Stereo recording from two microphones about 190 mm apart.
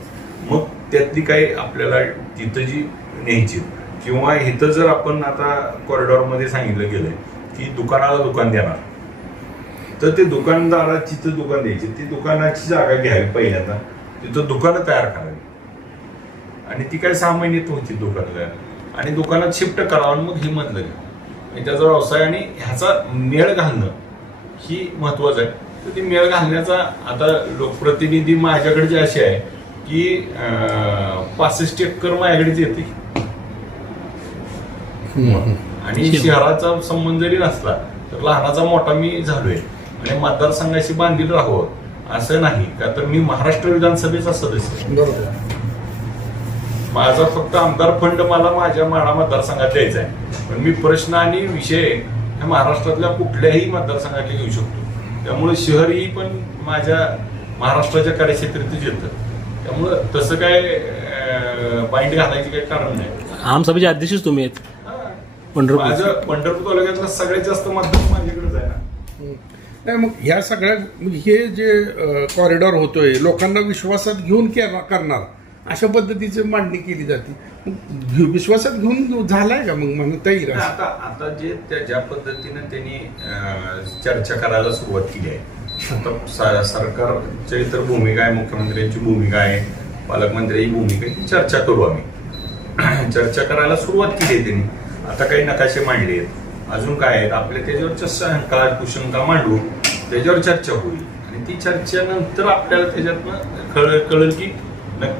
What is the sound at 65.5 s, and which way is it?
A man's voice, 5° right (ahead or behind).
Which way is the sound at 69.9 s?
65° right (ahead or behind).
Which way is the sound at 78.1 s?
60° right (ahead or behind).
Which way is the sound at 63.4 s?
5° right (ahead or behind).